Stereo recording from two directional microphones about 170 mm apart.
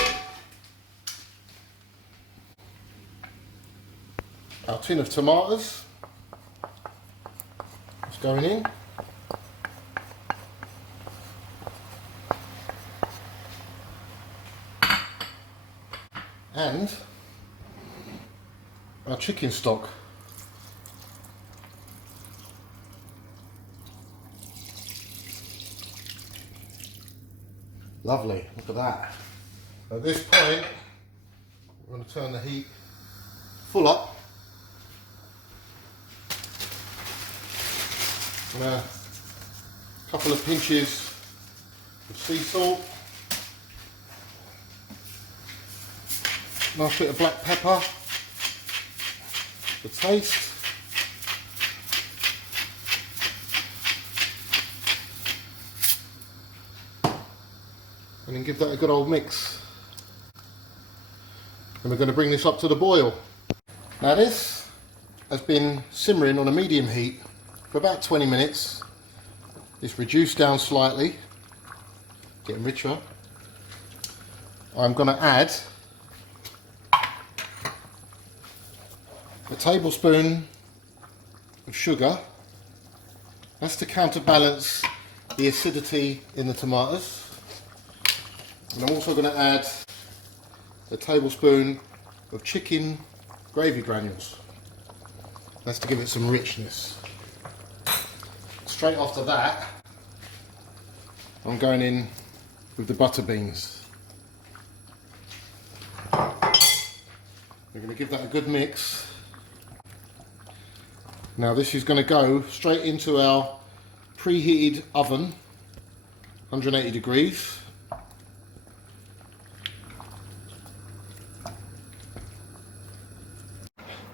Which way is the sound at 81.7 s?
50° left (ahead or behind).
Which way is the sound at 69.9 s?
30° left (ahead or behind).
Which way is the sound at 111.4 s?
40° left (ahead or behind).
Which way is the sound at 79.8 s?
40° left (ahead or behind).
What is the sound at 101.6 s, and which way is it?
Speech, 50° left (ahead or behind).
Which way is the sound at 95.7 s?
30° left (ahead or behind).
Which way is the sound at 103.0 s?
60° left (ahead or behind).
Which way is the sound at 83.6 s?
50° left (ahead or behind).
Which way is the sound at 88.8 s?
55° left (ahead or behind).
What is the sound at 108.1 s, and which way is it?
Speech, 35° left (ahead or behind).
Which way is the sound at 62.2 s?
25° left (ahead or behind).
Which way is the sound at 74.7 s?
20° left (ahead or behind).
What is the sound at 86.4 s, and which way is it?
Speech, 30° left (ahead or behind).